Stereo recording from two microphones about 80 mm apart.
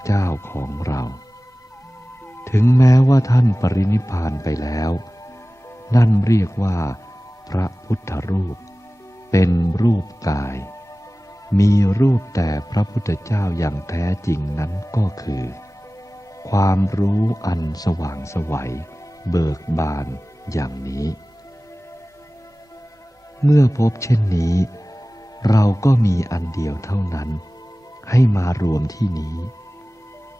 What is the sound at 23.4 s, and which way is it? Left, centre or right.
Speech, left.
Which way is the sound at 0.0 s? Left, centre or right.
Left.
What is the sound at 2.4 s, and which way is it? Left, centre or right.
Speech, left.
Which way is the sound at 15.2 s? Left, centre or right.
Left.